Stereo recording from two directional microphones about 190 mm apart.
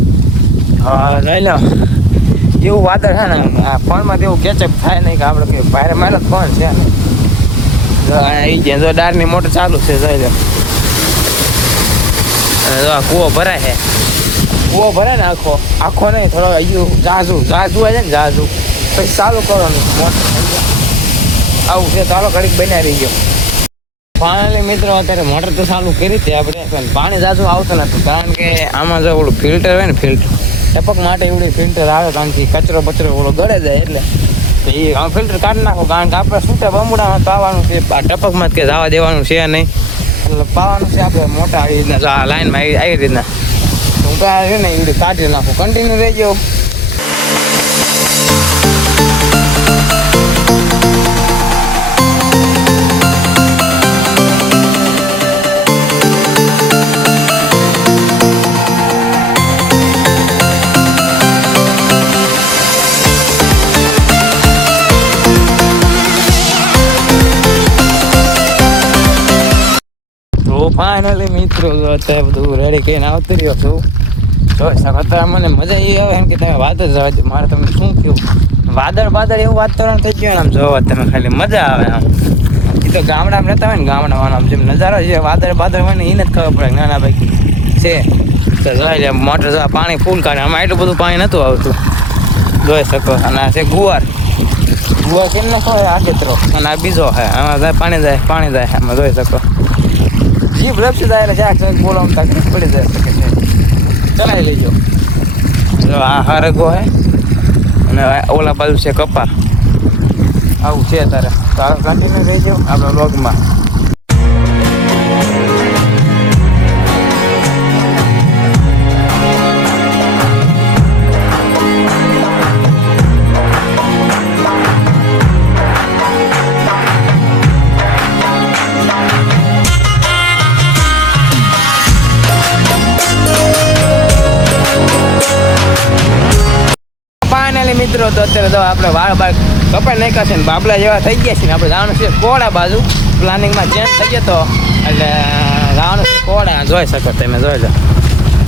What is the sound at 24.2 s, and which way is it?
Speech, 25° right (ahead or behind).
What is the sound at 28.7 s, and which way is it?
Speech, 10° left (ahead or behind).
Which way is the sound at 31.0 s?
25° right (ahead or behind).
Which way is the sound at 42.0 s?
Centre (ahead or behind).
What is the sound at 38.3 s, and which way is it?
Speech, 10° left (ahead or behind).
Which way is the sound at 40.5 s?
15° right (ahead or behind).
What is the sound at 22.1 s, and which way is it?
Speech, 15° right (ahead or behind).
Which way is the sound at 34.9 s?
10° right (ahead or behind).